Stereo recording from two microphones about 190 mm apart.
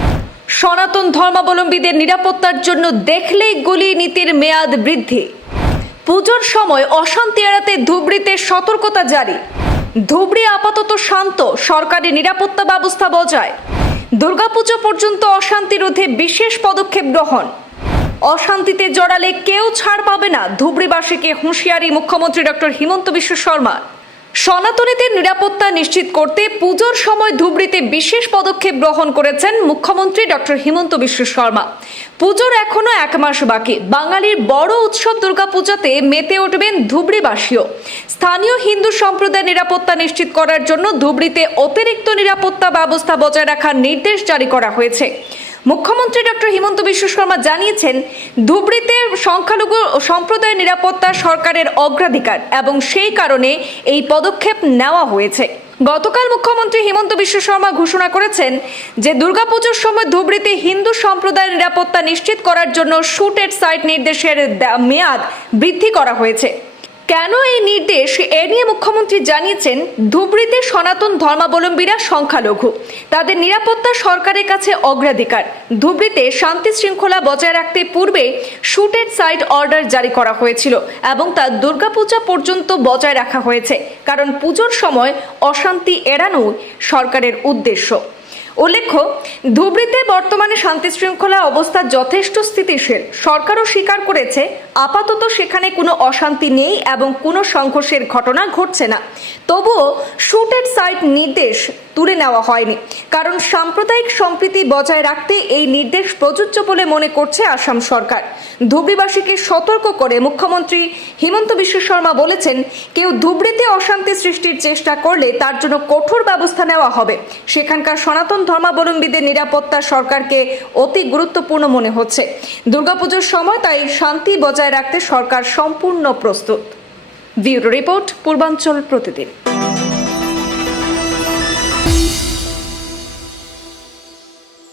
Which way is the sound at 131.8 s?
Centre (ahead or behind).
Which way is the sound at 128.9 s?
10° left (ahead or behind).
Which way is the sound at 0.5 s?
10° left (ahead or behind).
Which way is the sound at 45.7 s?
10° left (ahead or behind).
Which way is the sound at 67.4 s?
5° left (ahead or behind).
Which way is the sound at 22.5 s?
5° left (ahead or behind).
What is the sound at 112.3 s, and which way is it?
A woman's voice, 20° left (ahead or behind).